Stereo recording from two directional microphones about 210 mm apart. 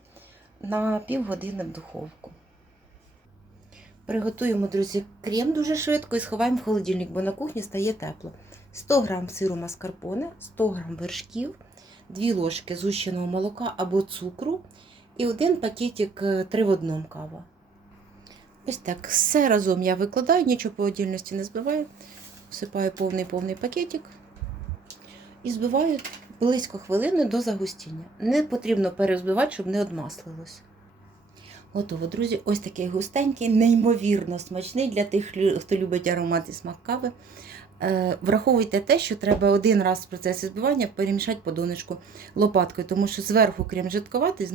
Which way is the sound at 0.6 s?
10° right (ahead or behind).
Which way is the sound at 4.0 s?
5° right (ahead or behind).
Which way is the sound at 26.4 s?
20° right (ahead or behind).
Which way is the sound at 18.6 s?
35° right (ahead or behind).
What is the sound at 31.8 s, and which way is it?
Speech, 50° right (ahead or behind).